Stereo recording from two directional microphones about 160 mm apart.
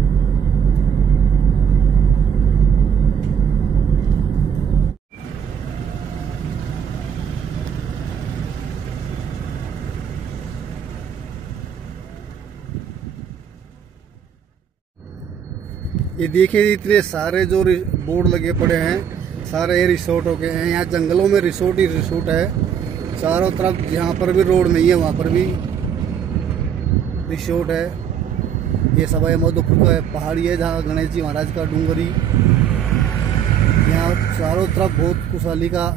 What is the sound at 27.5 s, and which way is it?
Speech, 5° right (ahead or behind).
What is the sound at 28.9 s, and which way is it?
Speech, 10° right (ahead or behind).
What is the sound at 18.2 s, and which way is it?
Speech, 5° left (ahead or behind).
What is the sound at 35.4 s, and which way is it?
Speech, 10° right (ahead or behind).